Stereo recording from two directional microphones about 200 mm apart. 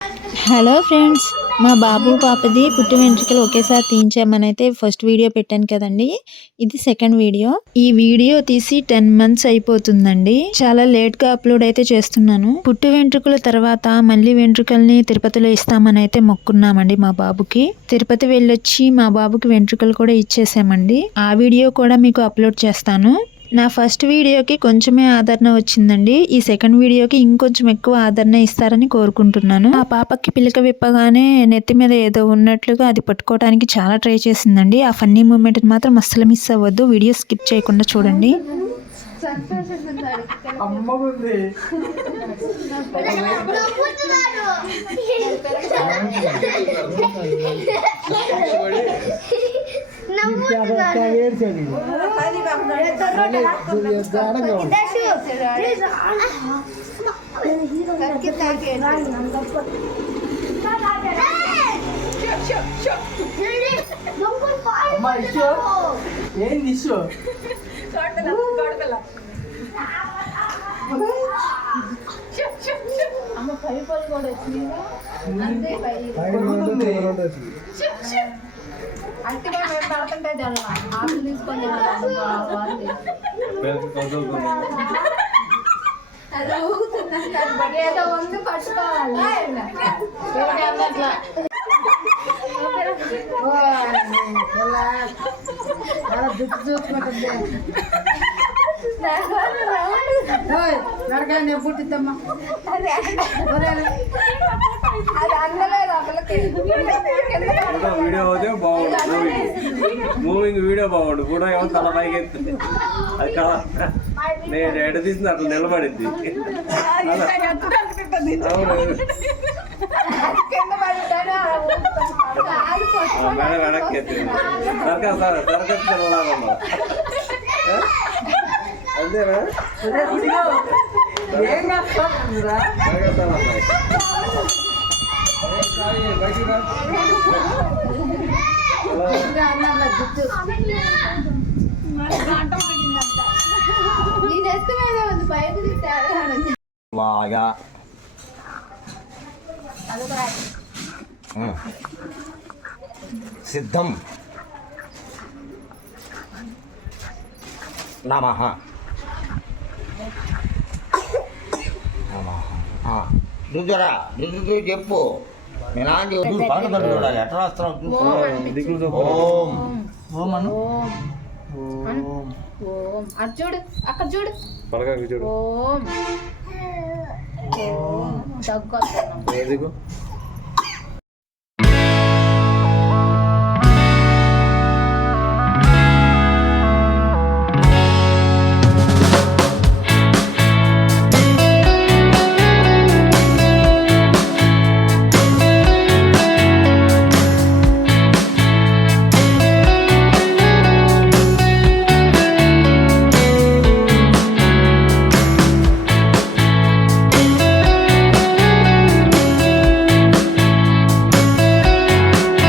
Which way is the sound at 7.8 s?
40° left (ahead or behind).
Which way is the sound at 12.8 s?
45° left (ahead or behind).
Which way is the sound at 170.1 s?
Centre (ahead or behind).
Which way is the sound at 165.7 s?
45° left (ahead or behind).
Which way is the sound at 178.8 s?
5° left (ahead or behind).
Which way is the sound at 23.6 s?
40° left (ahead or behind).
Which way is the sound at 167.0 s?
35° right (ahead or behind).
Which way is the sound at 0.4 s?
30° left (ahead or behind).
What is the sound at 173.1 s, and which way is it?
A man's voice, 50° left (ahead or behind).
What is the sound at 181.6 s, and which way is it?
Music, centre (ahead or behind).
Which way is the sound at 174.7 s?
45° right (ahead or behind).